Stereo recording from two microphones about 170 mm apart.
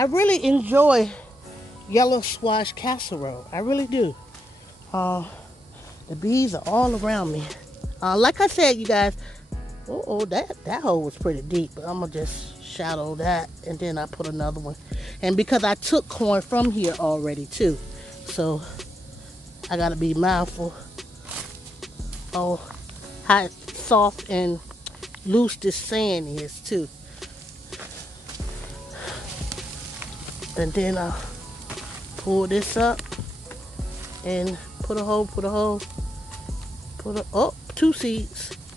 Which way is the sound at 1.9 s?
20° left (ahead or behind).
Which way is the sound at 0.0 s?
15° left (ahead or behind).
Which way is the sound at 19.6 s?
Centre (ahead or behind).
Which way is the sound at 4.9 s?
15° left (ahead or behind).